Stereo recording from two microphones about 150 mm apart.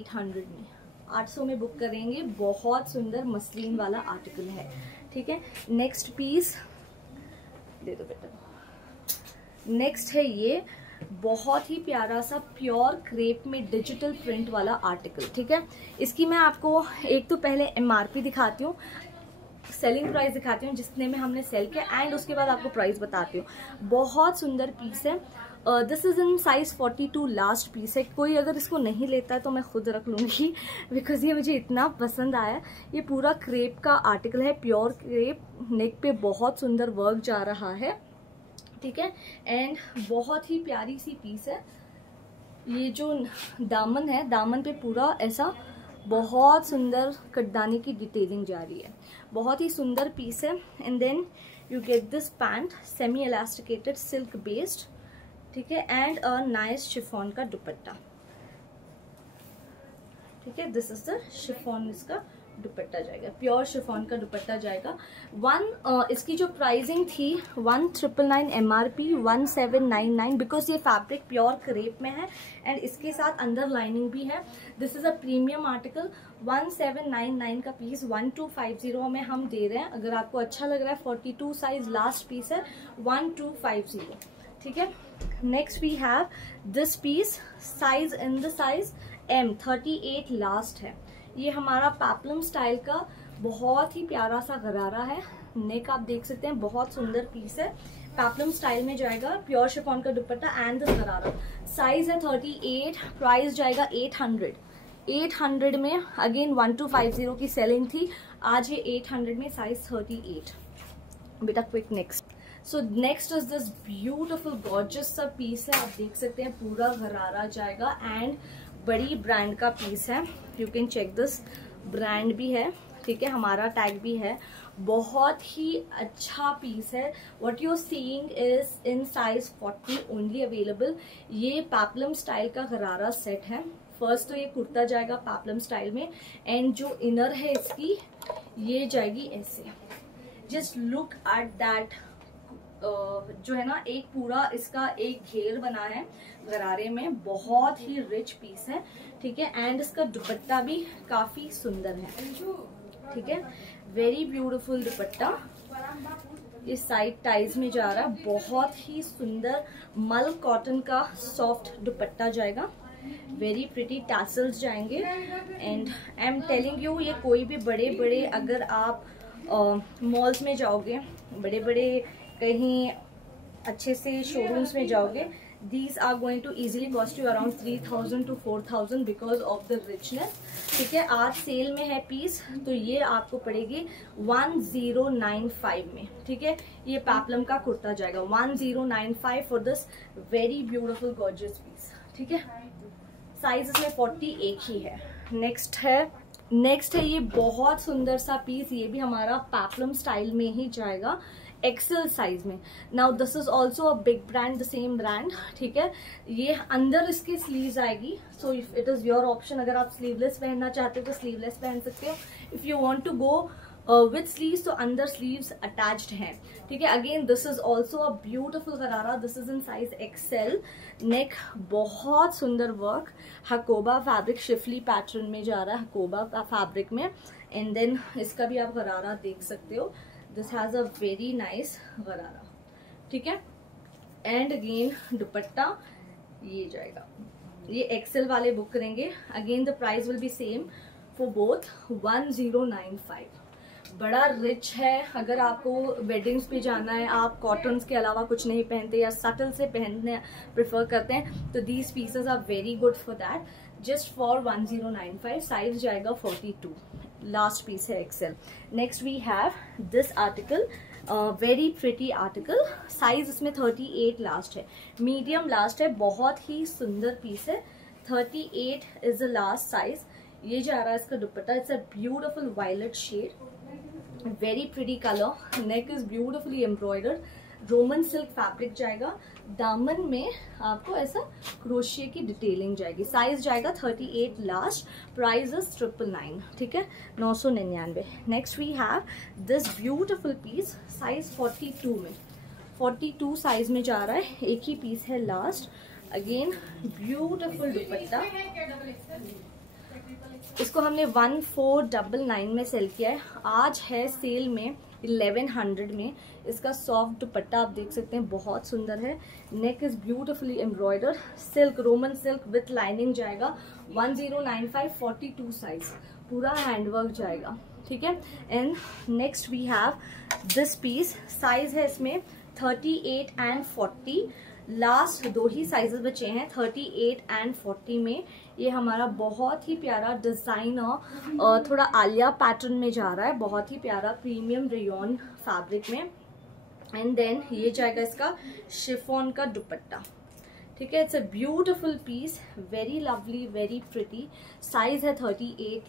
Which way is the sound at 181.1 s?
30° left (ahead or behind).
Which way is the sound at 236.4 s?
25° left (ahead or behind).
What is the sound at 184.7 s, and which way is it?
A woman's voice, 30° left (ahead or behind).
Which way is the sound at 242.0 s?
30° left (ahead or behind).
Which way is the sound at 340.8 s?
25° left (ahead or behind).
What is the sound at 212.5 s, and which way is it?
A woman's voice, 30° left (ahead or behind).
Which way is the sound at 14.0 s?
25° left (ahead or behind).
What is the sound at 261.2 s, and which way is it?
A woman's voice, 20° left (ahead or behind).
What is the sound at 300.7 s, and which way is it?
Speech, 25° left (ahead or behind).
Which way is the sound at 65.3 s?
30° left (ahead or behind).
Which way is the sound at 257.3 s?
20° left (ahead or behind).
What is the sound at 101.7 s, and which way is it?
A woman's voice, 30° left (ahead or behind).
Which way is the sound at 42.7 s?
30° left (ahead or behind).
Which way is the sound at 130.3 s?
30° left (ahead or behind).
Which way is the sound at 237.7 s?
25° left (ahead or behind).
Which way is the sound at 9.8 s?
20° left (ahead or behind).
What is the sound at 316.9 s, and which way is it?
A woman's voice, 25° left (ahead or behind).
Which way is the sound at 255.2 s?
30° left (ahead or behind).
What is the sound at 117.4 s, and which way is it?
A woman's voice, 35° left (ahead or behind).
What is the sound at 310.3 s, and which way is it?
Speech, 25° left (ahead or behind).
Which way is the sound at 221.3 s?
30° left (ahead or behind).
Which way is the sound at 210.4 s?
30° left (ahead or behind).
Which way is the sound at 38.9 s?
25° left (ahead or behind).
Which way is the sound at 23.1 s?
20° left (ahead or behind).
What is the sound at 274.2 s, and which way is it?
A woman's voice, 30° left (ahead or behind).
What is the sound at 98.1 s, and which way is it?
A woman's voice, 30° left (ahead or behind).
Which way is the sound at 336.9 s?
25° left (ahead or behind).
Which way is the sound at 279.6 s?
30° left (ahead or behind).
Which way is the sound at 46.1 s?
20° left (ahead or behind).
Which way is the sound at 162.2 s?
25° left (ahead or behind).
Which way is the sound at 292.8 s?
25° left (ahead or behind).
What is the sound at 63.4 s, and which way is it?
A woman's voice, 30° left (ahead or behind).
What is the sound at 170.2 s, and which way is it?
A woman's voice, 25° left (ahead or behind).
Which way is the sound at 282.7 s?
25° left (ahead or behind).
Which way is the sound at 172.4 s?
25° left (ahead or behind).